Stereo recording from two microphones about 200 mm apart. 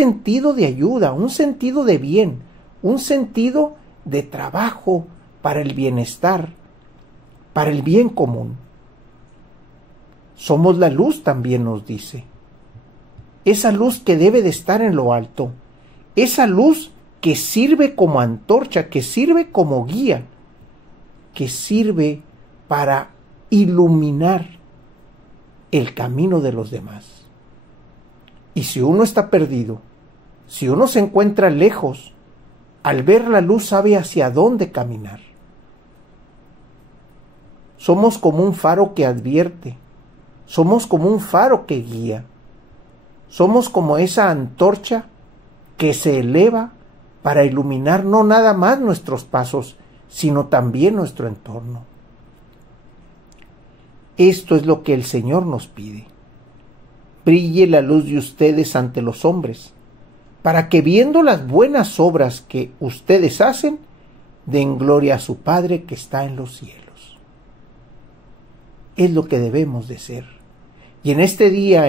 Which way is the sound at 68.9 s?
25° right (ahead or behind).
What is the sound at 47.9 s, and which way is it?
Speech, 20° right (ahead or behind).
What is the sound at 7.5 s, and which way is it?
Speech, 25° right (ahead or behind).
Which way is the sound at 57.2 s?
30° right (ahead or behind).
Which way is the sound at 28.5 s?
25° right (ahead or behind).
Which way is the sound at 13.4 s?
25° right (ahead or behind).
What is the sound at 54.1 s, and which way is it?
Speech, 25° right (ahead or behind).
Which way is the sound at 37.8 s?
20° right (ahead or behind).